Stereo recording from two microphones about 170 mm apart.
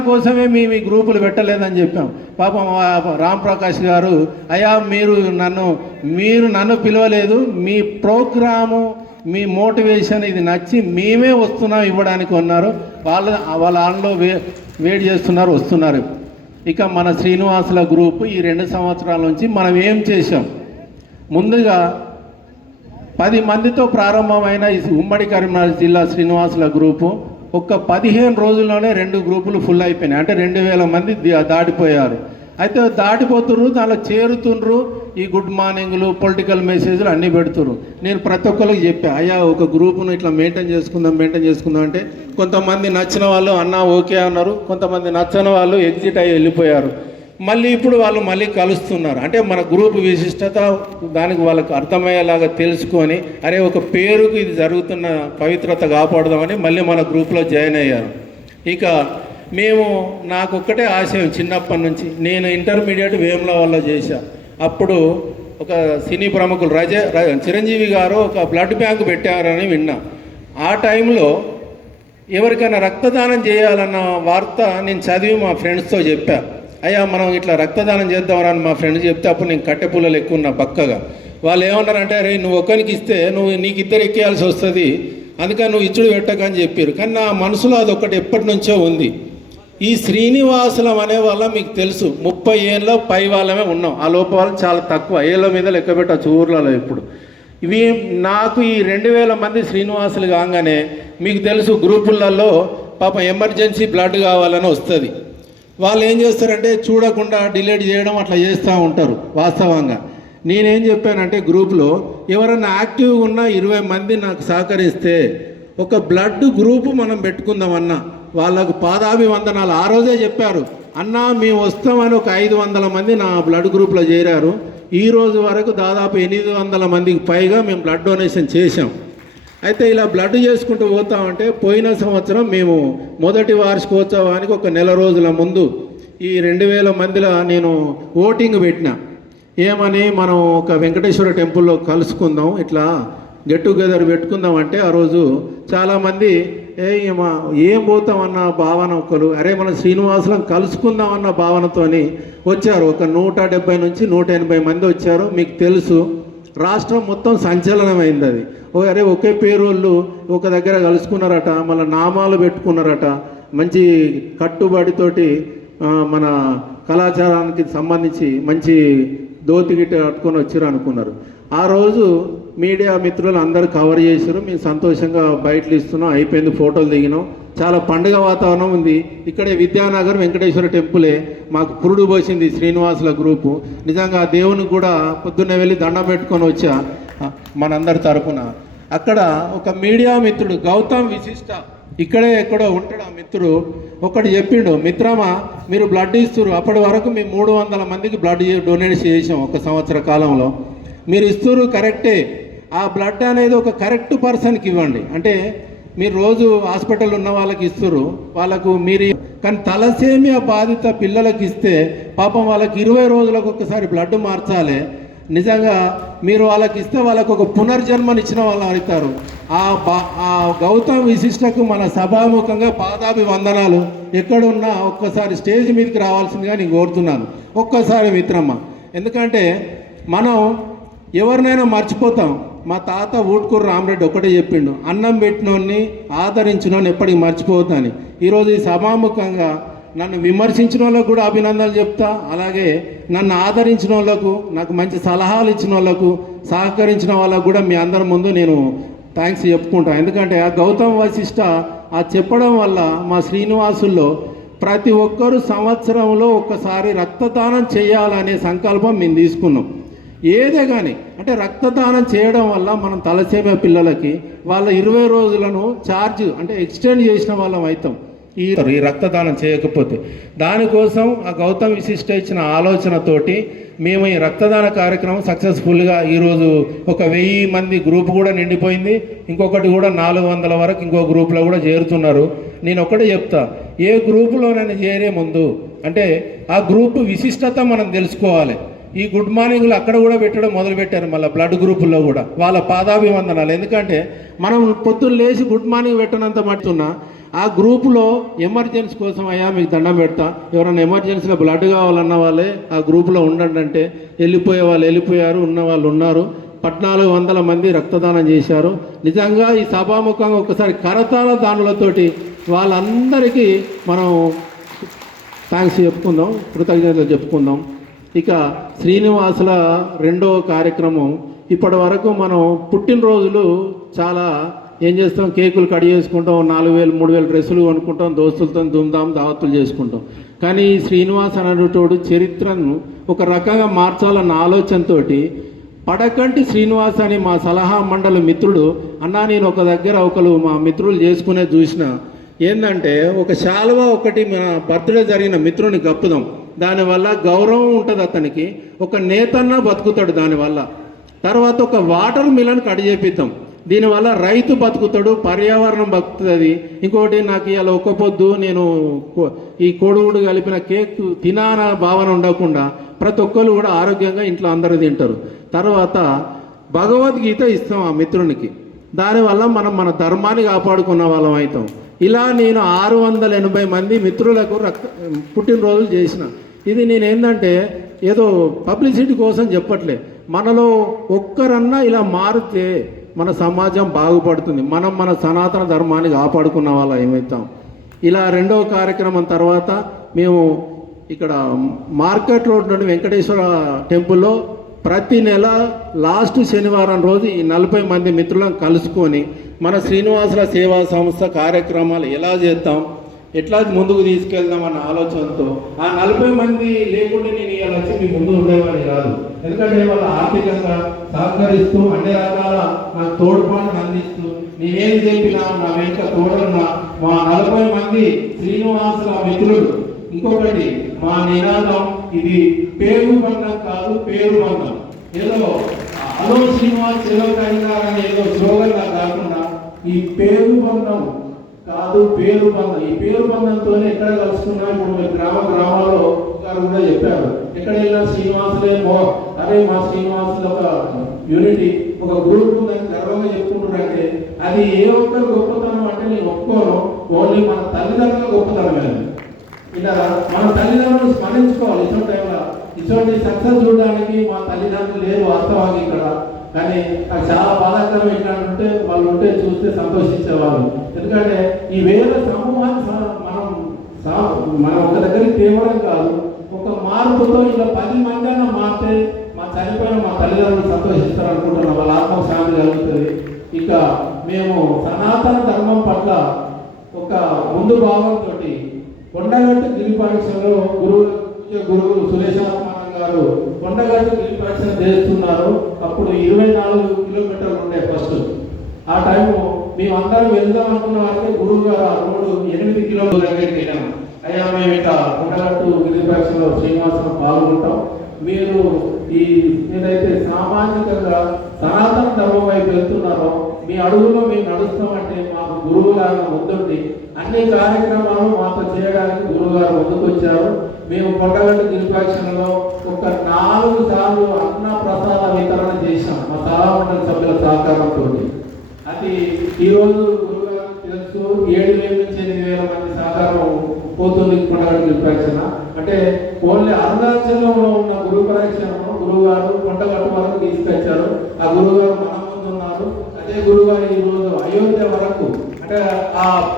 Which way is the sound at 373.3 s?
65° right (ahead or behind).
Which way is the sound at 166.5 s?
70° right (ahead or behind).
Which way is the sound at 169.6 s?
40° right (ahead or behind).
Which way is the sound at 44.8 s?
10° right (ahead or behind).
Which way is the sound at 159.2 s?
70° right (ahead or behind).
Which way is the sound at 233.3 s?
75° right (ahead or behind).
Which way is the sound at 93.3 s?
30° right (ahead or behind).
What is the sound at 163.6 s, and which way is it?
A man's voice, 70° right (ahead or behind).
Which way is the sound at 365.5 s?
65° right (ahead or behind).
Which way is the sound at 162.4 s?
40° right (ahead or behind).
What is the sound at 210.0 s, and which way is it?
A man's voice, 70° right (ahead or behind).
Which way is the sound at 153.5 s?
75° right (ahead or behind).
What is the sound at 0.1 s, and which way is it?
A man's voice, 60° right (ahead or behind).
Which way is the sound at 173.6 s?
70° right (ahead or behind).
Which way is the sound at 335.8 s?
30° right (ahead or behind).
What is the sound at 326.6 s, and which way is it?
A man's voice, 35° right (ahead or behind).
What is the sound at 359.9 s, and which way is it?
Speech, 65° right (ahead or behind).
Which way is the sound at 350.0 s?
70° right (ahead or behind).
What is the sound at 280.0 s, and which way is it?
A man's voice, 60° right (ahead or behind).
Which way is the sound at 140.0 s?
75° right (ahead or behind).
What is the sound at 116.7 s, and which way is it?
A man's voice, 90° right.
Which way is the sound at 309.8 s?
35° right (ahead or behind).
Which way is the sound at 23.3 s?
60° right (ahead or behind).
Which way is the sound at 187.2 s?
75° right (ahead or behind).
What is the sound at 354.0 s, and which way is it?
A man's voice, 70° right (ahead or behind).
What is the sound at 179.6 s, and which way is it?
A man's voice, 70° right (ahead or behind).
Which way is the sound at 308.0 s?
35° right (ahead or behind).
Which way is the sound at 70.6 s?
5° right (ahead or behind).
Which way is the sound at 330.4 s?
30° right (ahead or behind).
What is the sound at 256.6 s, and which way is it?
A man's voice, 65° right (ahead or behind).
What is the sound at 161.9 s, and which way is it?
Speech, 70° right (ahead or behind).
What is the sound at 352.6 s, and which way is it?
A man's voice, 70° right (ahead or behind).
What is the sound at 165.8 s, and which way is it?
A man's voice, 40° right (ahead or behind).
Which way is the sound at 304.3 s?
70° right (ahead or behind).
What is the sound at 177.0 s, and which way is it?
A man's voice, 35° right (ahead or behind).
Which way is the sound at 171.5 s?
70° right (ahead or behind).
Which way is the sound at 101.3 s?
5° right (ahead or behind).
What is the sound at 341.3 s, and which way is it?
A man's voice, 70° right (ahead or behind).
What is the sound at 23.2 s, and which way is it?
A man's voice, 65° right (ahead or behind).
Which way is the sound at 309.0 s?
65° right (ahead or behind).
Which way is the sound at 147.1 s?
45° right (ahead or behind).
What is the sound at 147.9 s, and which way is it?
Speech, 80° right.